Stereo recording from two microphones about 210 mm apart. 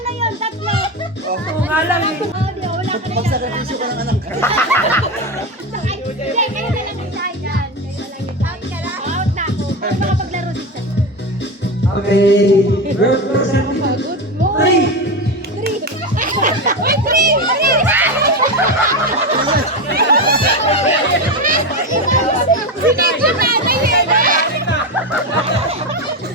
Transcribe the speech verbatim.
Ano yun? Tatlo. Oo nga lang eh. Oo, di ba? Wala ka na. Magsakripisyo ka ng anak ka. Hindi, kayo na lang yung tayo dyan. Kayo na lang yung tayo. Out ka na? Out na ako. Para makapaglaro si Chan. Okay. Good morning. Three. Three. Uy, three. Three. Sinigyan natin yun.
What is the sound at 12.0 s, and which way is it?
Music, 55° left (ahead or behind).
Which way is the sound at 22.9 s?
45° right (ahead or behind).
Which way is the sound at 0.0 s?
30° right (ahead or behind).